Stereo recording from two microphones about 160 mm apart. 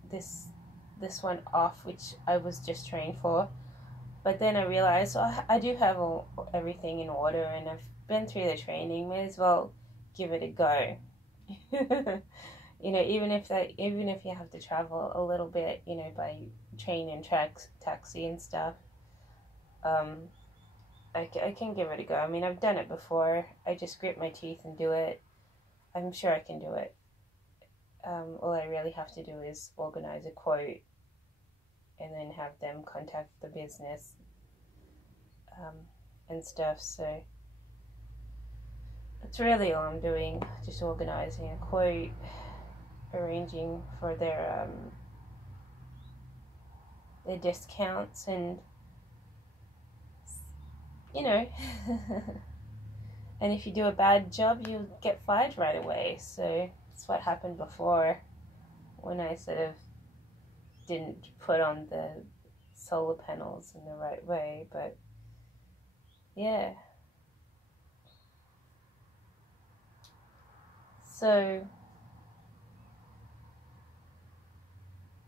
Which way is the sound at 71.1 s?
15° left (ahead or behind).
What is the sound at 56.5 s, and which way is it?
Speech, 20° left (ahead or behind).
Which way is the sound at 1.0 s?
20° left (ahead or behind).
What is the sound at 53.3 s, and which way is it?
A woman's voice, 20° left (ahead or behind).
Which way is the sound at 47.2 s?
20° left (ahead or behind).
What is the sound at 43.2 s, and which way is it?
A woman's voice, 20° left (ahead or behind).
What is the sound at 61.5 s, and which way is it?
Speech, 20° left (ahead or behind).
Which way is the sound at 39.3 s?
20° left (ahead or behind).